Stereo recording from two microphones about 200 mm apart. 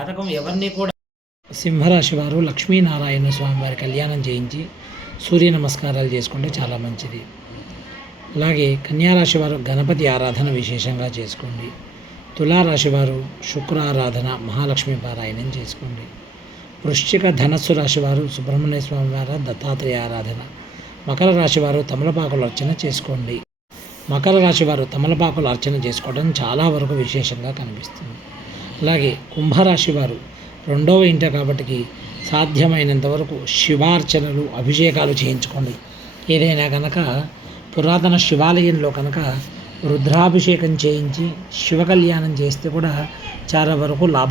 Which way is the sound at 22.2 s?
20° right (ahead or behind).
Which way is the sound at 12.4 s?
20° right (ahead or behind).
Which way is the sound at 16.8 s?
25° right (ahead or behind).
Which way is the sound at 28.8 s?
20° right (ahead or behind).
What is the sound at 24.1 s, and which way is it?
Speech, 20° right (ahead or behind).